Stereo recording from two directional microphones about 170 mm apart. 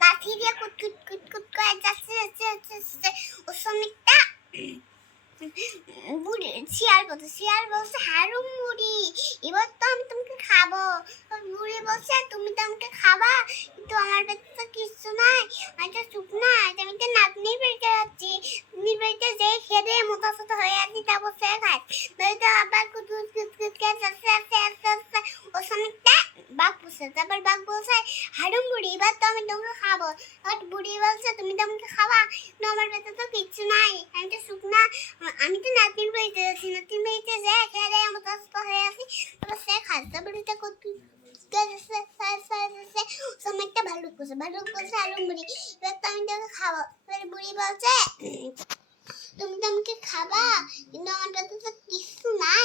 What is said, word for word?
লাঠি দিয়ে কুট কুট কুট কুট করে যাচ্ছে যাচ্ছে ও শ্রমিকটা বুড়ি শিয়াল বলছে শিয়াল বলছে হারুম বুড়ি এবার তো আমি তোমাকে খাবো বুড়ি বলছে তুমি তো আমাকে খাবা কিন্তু আমার কাছে তো কিছু নাই এটা চুপ না আমি তো নাতনির বাড়িতে যাচ্ছি নাতনির বাড়িতে যেই খেদে মোটা সোটা হয়ে আছি তা বসে খাই নয়তো আবার কুট কুট কুট কুট করে যাচ্ছে যাচ্ছে যাচ্ছে ও শ্রমিকটা বাঘ বলছে তারপর বাঘ বলছে হারুম বুড়ি এবার তো আমি তোমাকে খাবো আর বুড়ি বলছে তুমি তো আমাকে খাবা না আমার কাছে তো কিছু নাই আমি তো চুপ না আমি তো নাতিন বাড়িতে যাচ্ছি নাতিন বাড়িতে যাই খেয়ে দেয় আমার কষ্ট হয়ে আসি তারপর সে খাদ্য বাড়িতে করতে সময়টা ভালুক করছে ভালুক করছে হারুম বুড়ি এবার তো আমি তোকে খাবো এবার বুড়ি বলছে তুমি তো আমাকে খাবা কিন্তু আমার কাছে তো কিছু নাই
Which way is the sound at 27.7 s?
10° right (ahead or behind).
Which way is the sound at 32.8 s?
10° right (ahead or behind).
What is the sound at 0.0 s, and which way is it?
Child singing, 15° right (ahead or behind).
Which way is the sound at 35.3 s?
10° right (ahead or behind).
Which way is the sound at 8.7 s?
15° right (ahead or behind).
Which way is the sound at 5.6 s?
15° right (ahead or behind).